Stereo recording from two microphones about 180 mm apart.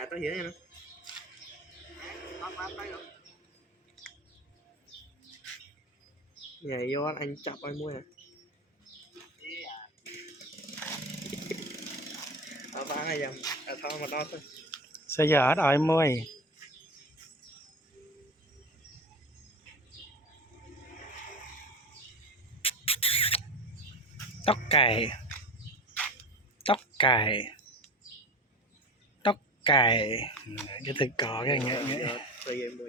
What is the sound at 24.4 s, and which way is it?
Speech, 30° left (ahead or behind).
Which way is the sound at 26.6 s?
30° left (ahead or behind).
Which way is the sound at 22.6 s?
30° left (ahead or behind).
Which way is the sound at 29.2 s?
30° left (ahead or behind).